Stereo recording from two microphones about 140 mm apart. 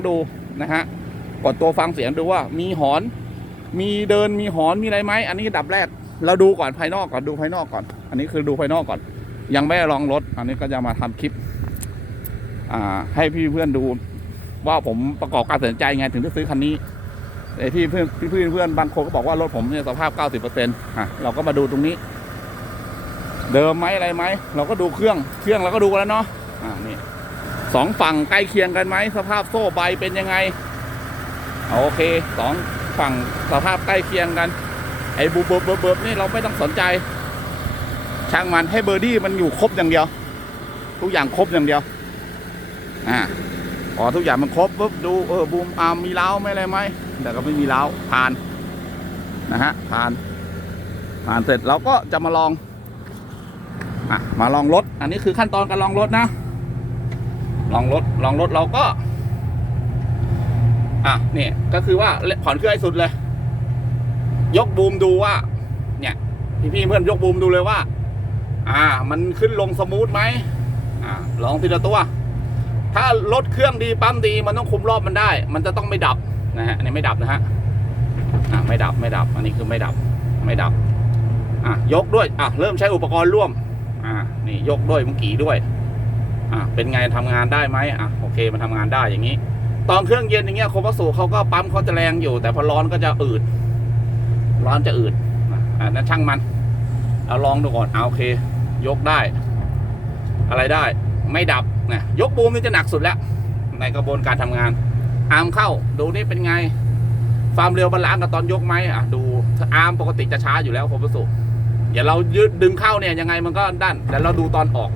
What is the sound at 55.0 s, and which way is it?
Speech, 5° left (ahead or behind).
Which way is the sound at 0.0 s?
5° left (ahead or behind).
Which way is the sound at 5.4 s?
15° left (ahead or behind).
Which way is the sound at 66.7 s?
5° right (ahead or behind).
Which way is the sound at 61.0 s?
5° right (ahead or behind).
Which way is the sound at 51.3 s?
25° left (ahead or behind).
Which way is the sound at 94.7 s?
10° left (ahead or behind).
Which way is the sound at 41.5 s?
10° left (ahead or behind).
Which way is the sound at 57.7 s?
5° right (ahead or behind).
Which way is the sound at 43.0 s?
5° left (ahead or behind).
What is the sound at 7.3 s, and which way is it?
Speech, 25° left (ahead or behind).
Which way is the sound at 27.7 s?
10° left (ahead or behind).